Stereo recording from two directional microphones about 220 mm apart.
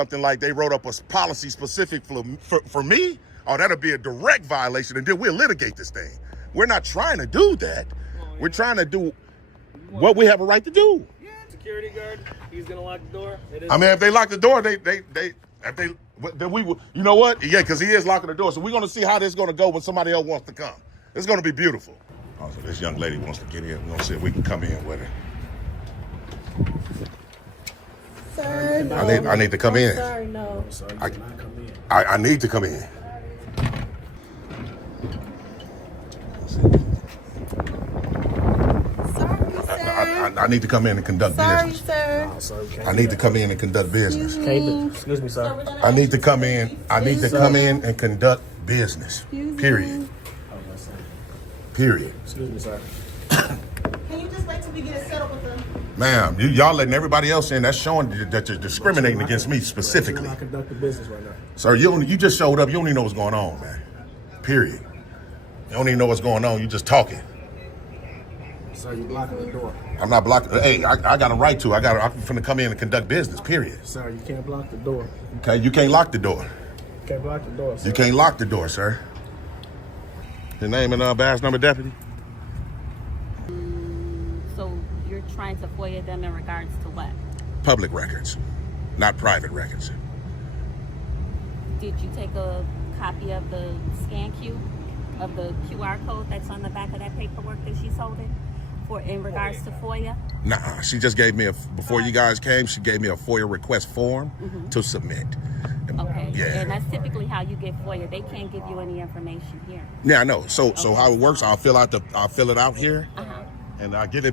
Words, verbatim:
something like they wrote up a policy specific for, for, for me, oh, that'll be a direct violation, and then we'll litigate this thing. We're not trying to do that. Oh, yeah. We're trying to do what we have a right to do. Yeah, security guard, he's gonna lock the door. It is I mean, if they lock the door, they, they, they, if they, then we will, you know what? Yeah, because he is locking the door. So we're gonna see how this is gonna go when somebody else wants to come. It's gonna be beautiful. Oh, so this young lady wants to get in. We're gonna see if we can come in with her. Sir, no. I need, I need to come I'm in. Sorry, no. Sorry, I, come in. I, I need to come in. I, I need to come in and conduct Sorry, business. Sir. Oh, sir. I need to come in and conduct business. Excuse, Excuse me, sir. sir I need to come in. I need to come in and conduct business. Period. Period. Excuse me, sir. Can you just wait till we get it settled with them? Ma'am, you, y'all letting everybody else in. That's showing that you're discriminating against me specifically. I conduct the business right now. Sir, you don't, you just showed up. You don't even know what's going on, man. Period. You don't even know what's going on. You just talking. Sir, you're blocking the door. I'm not blocking. Hey, I, I got a right to. I got. I'm finna come in and conduct business. Period. Sir, you can't block the door. Okay, you can't lock the door. You can't block the door, sir. You can't lock the door, sir. Your name and uh, badge number, deputy. So you're trying to FOIA them in regards to what? Public records, not private records. Did you take a copy of the scan Q, of the Q R code that's on the back of that paperwork that she's holding? For in regards to FOIA? Nah, she just gave me a, before you guys came, she gave me a FOIA request form mm-hmm. to submit. Okay, yeah. And that's typically how you get FOIA. They can't give you any information here. Yeah, I know. So, okay. so how it works, I'll fill out the, I'll fill it out here, uh-huh. and I get it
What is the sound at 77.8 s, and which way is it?
Speech, 25° right (ahead or behind).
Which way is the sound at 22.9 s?
Centre (ahead or behind).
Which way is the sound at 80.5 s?
5° left (ahead or behind).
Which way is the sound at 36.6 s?
Centre (ahead or behind).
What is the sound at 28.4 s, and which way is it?
A man's voice, 15° right (ahead or behind).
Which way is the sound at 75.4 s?
30° right (ahead or behind).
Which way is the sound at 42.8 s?
20° right (ahead or behind).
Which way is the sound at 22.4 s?
10° left (ahead or behind).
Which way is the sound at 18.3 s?
25° right (ahead or behind).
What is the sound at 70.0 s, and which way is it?
A man's voice, 20° right (ahead or behind).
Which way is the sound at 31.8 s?
5° right (ahead or behind).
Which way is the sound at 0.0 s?
15° right (ahead or behind).